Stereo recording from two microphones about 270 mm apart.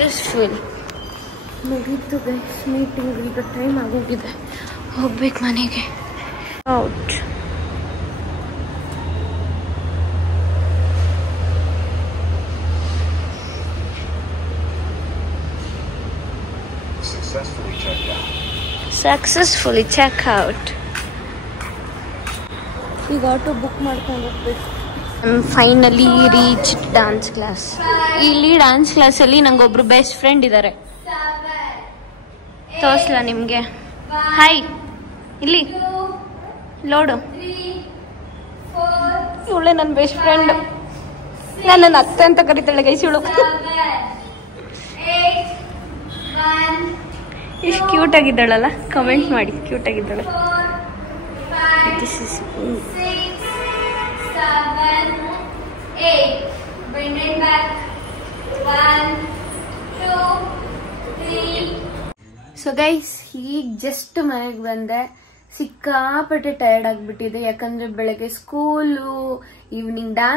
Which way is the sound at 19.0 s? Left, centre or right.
Centre.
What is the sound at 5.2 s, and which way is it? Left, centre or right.
Speech, centre.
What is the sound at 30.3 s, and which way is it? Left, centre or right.
A woman's voice, left.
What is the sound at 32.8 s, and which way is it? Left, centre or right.
A woman's voice, centre.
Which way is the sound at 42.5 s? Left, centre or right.
Centre.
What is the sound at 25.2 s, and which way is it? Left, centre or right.
A woman's voice, centre.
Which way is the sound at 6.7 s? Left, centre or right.
Centre.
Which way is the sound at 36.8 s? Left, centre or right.
Centre.